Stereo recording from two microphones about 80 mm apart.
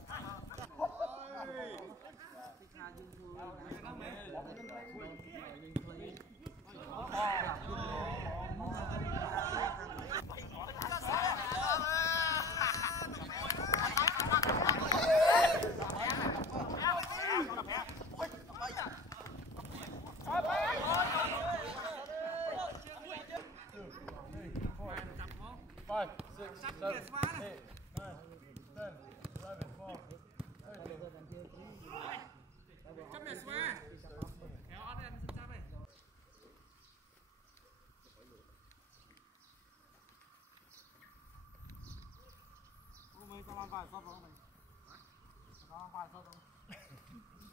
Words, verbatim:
Five, six, seven, eight, nine, ten, eleven, twelve, thirteen, chấp nhận xóa kéo ớt em xin chấp này ôi mấy tao làm vài sót không này tao làm vài sót không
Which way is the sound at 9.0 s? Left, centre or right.
Right.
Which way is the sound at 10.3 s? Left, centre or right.
Left.